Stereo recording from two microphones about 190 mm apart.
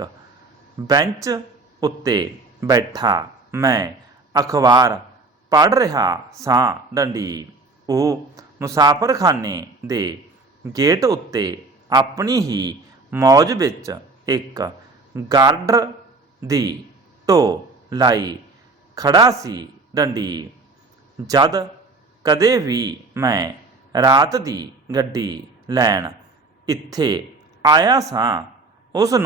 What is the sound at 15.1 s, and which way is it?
A man's voice, 20° right (ahead or behind).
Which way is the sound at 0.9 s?
20° right (ahead or behind).